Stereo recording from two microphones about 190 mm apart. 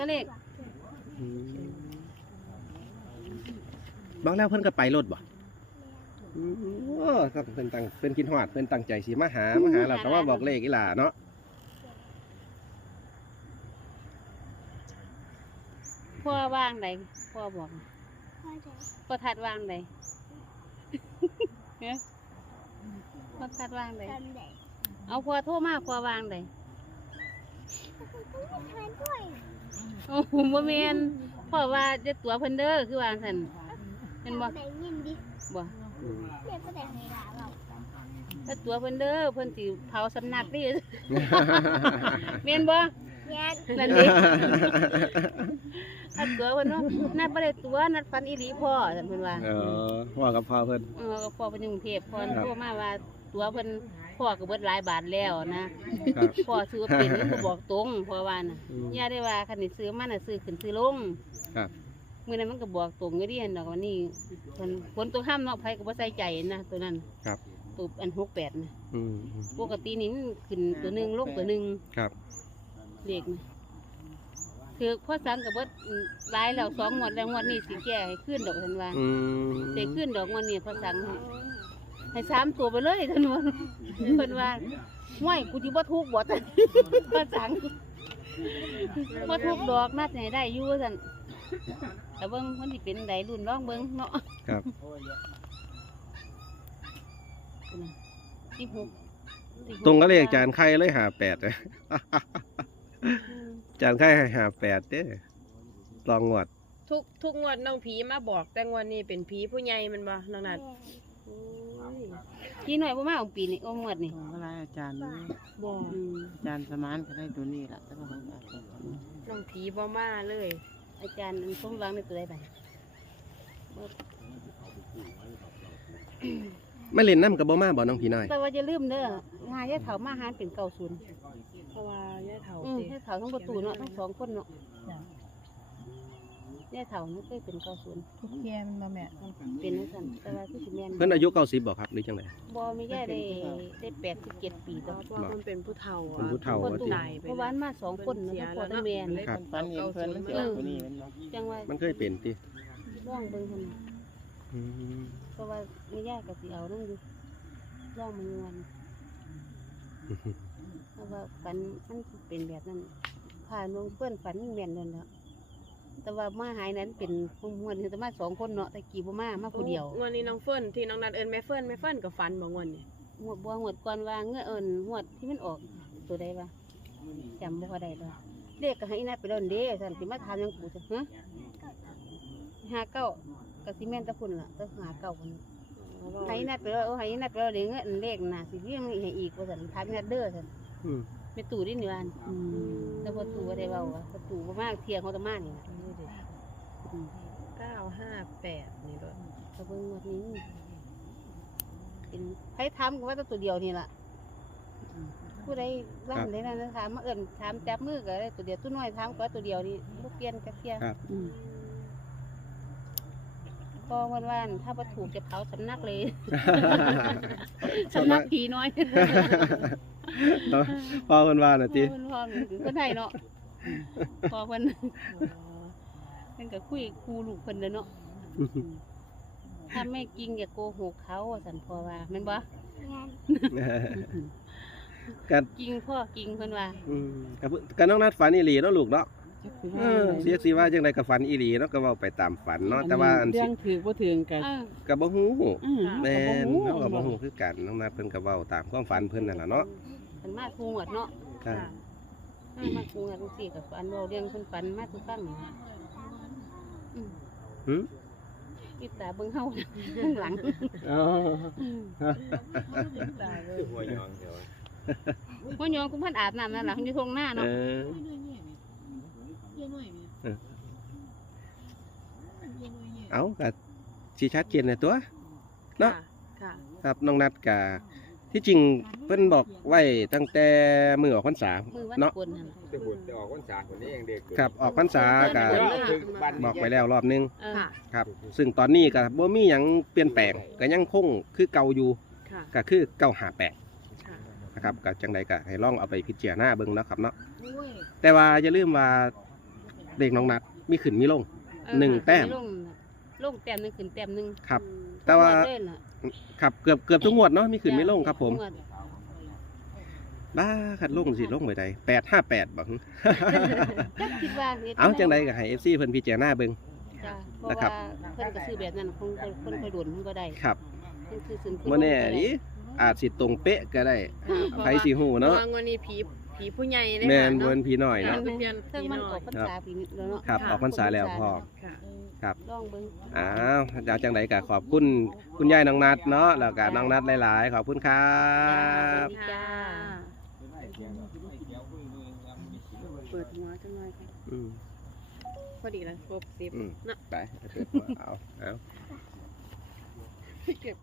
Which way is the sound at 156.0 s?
10° right (ahead or behind).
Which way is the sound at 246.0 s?
60° left (ahead or behind).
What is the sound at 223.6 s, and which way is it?
A man's voice, 60° left (ahead or behind).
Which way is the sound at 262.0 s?
60° left (ahead or behind).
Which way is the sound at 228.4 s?
65° left (ahead or behind).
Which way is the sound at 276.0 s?
60° right (ahead or behind).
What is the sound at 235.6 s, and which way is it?
A woman's voice, centre (ahead or behind).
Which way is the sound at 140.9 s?
60° left (ahead or behind).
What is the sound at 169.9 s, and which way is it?
Speech, 65° right (ahead or behind).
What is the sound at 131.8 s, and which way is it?
Speech, 50° right (ahead or behind).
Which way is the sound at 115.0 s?
15° left (ahead or behind).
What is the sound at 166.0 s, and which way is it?
Speech, 10° right (ahead or behind).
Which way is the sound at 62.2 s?
5° right (ahead or behind).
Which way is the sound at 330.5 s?
60° left (ahead or behind).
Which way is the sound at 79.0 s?
55° left (ahead or behind).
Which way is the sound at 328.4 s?
65° right (ahead or behind).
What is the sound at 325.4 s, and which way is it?
Speech, 65° right (ahead or behind).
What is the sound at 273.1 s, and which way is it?
Speech, 60° left (ahead or behind).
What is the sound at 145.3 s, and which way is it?
Speech, 65° right (ahead or behind).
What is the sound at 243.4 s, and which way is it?
Speech, 30° right (ahead or behind).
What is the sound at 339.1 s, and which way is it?
Speech, 65° right (ahead or behind).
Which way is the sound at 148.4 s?
65° right (ahead or behind).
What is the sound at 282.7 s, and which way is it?
Speech, 40° left (ahead or behind).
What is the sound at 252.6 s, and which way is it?
Speech, 30° right (ahead or behind).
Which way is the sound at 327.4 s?
65° left (ahead or behind).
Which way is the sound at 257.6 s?
65° left (ahead or behind).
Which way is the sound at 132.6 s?
10° right (ahead or behind).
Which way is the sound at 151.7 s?
55° left (ahead or behind).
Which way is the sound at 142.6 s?
10° right (ahead or behind).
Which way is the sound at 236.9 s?
65° left (ahead or behind).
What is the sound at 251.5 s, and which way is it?
Speech, 60° left (ahead or behind).